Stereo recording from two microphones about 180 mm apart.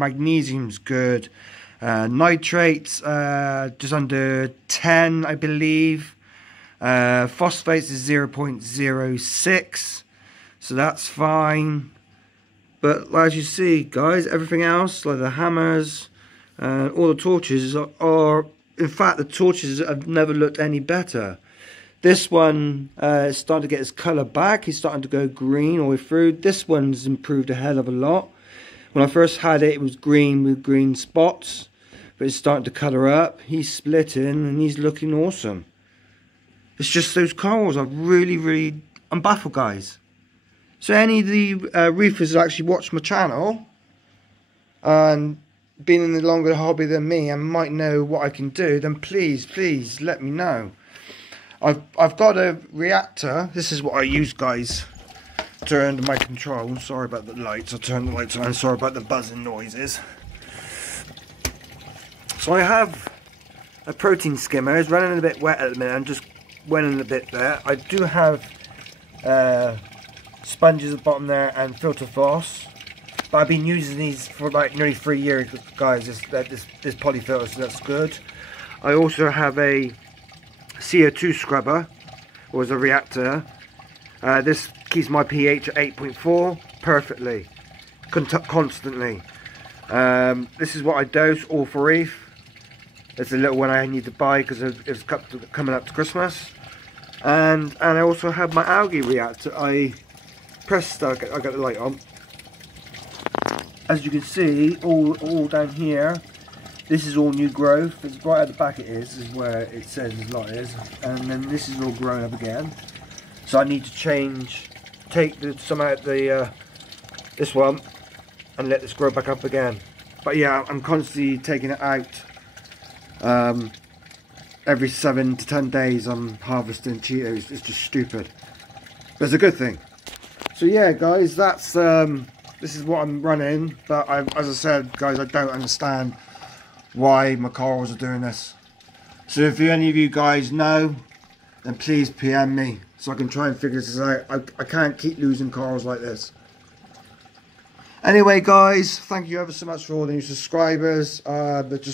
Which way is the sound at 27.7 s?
25° right (ahead or behind).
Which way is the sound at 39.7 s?
25° right (ahead or behind).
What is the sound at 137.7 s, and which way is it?
Speech, 5° right (ahead or behind).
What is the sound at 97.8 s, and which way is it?
Speech, 10° left (ahead or behind).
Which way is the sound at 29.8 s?
25° right (ahead or behind).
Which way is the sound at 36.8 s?
Centre (ahead or behind).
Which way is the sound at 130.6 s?
20° left (ahead or behind).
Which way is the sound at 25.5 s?
10° right (ahead or behind).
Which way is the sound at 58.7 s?
25° right (ahead or behind).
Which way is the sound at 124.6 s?
15° right (ahead or behind).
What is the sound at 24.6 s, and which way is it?
Speech, 25° right (ahead or behind).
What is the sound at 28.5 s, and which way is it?
A man's voice, 5° right (ahead or behind).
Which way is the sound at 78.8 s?
5° left (ahead or behind).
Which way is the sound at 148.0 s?
10° right (ahead or behind).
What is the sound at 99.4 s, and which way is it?
Speech, 20° right (ahead or behind).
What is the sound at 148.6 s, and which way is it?
Speech, centre (ahead or behind).